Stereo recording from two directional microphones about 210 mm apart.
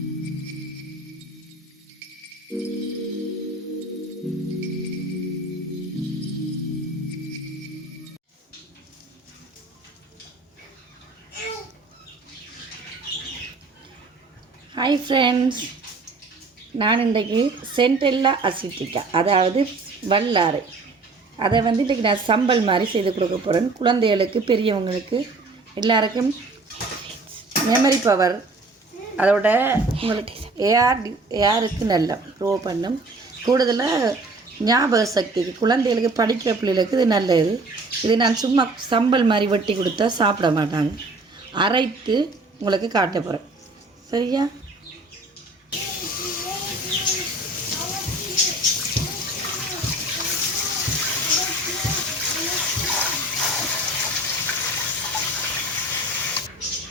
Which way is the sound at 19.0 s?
25° right (ahead or behind).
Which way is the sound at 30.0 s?
25° right (ahead or behind).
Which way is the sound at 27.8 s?
15° right (ahead or behind).